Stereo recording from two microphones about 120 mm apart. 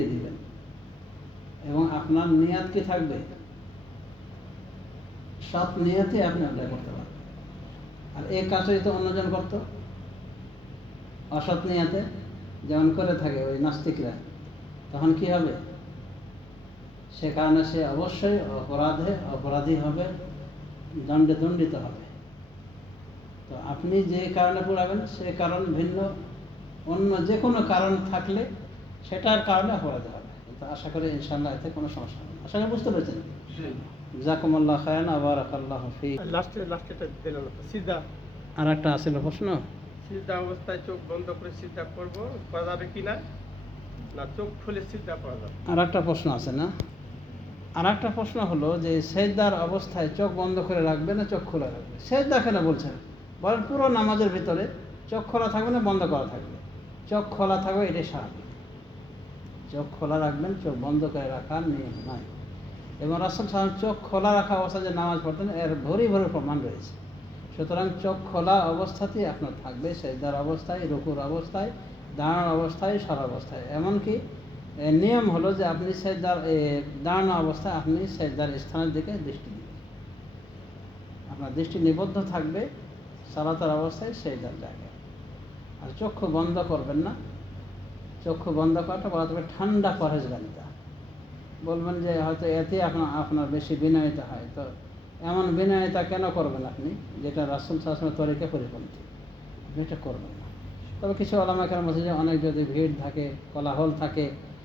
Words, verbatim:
দিবেন এবং আপনার নিয়ত কি থাকবে, সৎ নিয়তে আপনি আদায় করতে পারবেন। আর এই কাজটাই তো অন্যজন করতো অসৎ নিয়তে, যেমন করে থাকে ওই নাস্তিকরা, তখন কি হবে? সে কারণে সে অবশ্যই অপরাধে অপরাধী হবে, দণ্ডে দণ্ডিত হবে। তো আপনি যে কারণে পড়াবেন সে কারণ ভিন্ন, অন্য যে কোনো কারণ থাকলে সেটার কারণে অপরাধী হবে। কিন্তু আশা করি ইনশাআল্লাহ এতে কোনো সমস্যা হবে। আশা করি বুঝতে পেরেছেন। জাযাকুমুল্লাহ খায়রান ওয়া বারাকাল্লাহু ফীক। লাস্টে লাস্টেটা দিলাম সিজদা। আর একটা আছিল প্রশ্ন, সিজদা অবস্থায় চোখ বন্ধ করে সিজদা করব, করা যাবে কিনা, না চোখ খুলে সিজদা করা যাবে? আর একটা প্রশ্ন আছে না? আর একটা প্রশ্ন হলো যে সিজদার অবস্থায় চোখ বন্ধ করে রাখবে না চোখ খোলা রাখবে? সিজদা কেন বলছেন? বলেন পুরো নামাজের ভিতরে চোখ খোলা থাকবে না বন্ধ করা থাকবে? চোখ খোলা থাকবে, এটাই স্বাভাবিক। চোখ খোলা রাখবেন, চোখ বন্ধ করে রাখার নিয়ম নাই। এবং রাসূল সাল্লাল্লাহু আলাইহি ওয়াসাল্লাম চোখ খোলা রাখা অবস্থায় যে নামাজ পড়তেন এর ভরি ভরি প্রমাণ রয়েছে। সুতরাং চোখ খোলা অবস্থাতেই আপনার থাকবে, সিজদার অবস্থায়, রুকুর অবস্থায়, দাঁড়ানোর অবস্থায়, সরা অবস্থায়। এমনকি নিয়ম হলো যে আপনি সিজদার দাঁড়ানো অবস্থায় আপনি সিজদার স্থানের দিকে দৃষ্টি দিবেন, আপনার দৃষ্টি নিবদ্ধ থাকবে সালাতের অবস্থায় সিজদার জায়গায়। আর চক্ষু বন্ধ করবেন না। চক্ষু বন্ধ করাটা বলা তবে ঠান্ডা পরহেজগারিতা। বলবেন যে হয়তো এতে আপনার আপনার বেশি বিনয়িতা হয়, তো এমন বিনয়িতা কেন করবেন আপনি যেটা রাসূল সাল্লাল্লাহু আলাইহি ওয়াসাল্লামের তরিকা পরিপন্থী? আপনি এটা করবেন না। তবে কিছু ওলামা কেরাম বলছে যে অনেক যদি ভিড় থাকে, কোলাহল থাকে,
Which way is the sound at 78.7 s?
25° left (ahead or behind).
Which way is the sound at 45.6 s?
25° left (ahead or behind).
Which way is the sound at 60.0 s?
15° left (ahead or behind).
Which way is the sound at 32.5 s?
30° left (ahead or behind).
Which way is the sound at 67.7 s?
25° left (ahead or behind).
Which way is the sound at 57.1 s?
20° left (ahead or behind).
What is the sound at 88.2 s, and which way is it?
Speech, 20° left (ahead or behind).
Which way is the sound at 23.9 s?
50° left (ahead or behind).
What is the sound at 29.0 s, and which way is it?
A woman's voice, 40° left (ahead or behind).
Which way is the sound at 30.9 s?
40° left (ahead or behind).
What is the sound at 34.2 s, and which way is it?
A man's voice, 20° left (ahead or behind).